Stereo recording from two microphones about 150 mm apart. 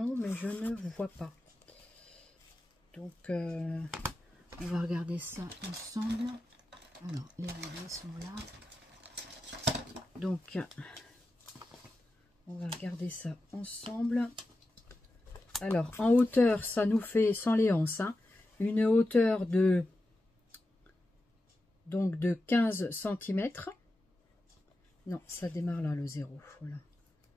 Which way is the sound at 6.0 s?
25° right (ahead or behind).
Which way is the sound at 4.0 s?
15° right (ahead or behind).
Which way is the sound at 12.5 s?
10° left (ahead or behind).